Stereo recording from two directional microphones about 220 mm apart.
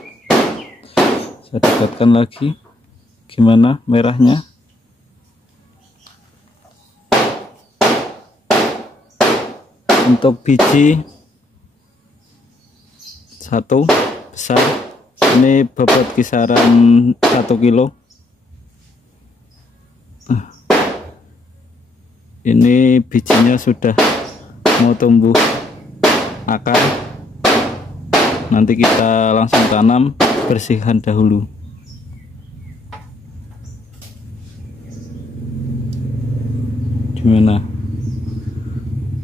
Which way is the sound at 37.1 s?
30° left (ahead or behind).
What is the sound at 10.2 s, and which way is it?
Speech, 35° left (ahead or behind).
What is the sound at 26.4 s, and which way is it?
Speech, 40° left (ahead or behind).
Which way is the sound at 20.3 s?
35° left (ahead or behind).